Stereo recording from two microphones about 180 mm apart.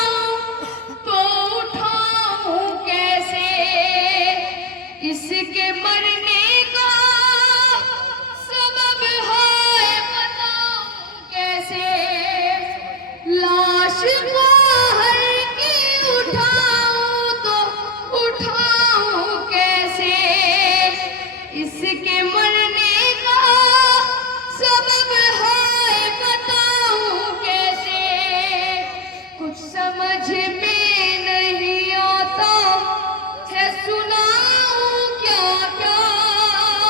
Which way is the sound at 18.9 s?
55° right (ahead or behind).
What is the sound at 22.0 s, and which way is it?
Music, 55° right (ahead or behind).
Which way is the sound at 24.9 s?
55° right (ahead or behind).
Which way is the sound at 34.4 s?
60° right (ahead or behind).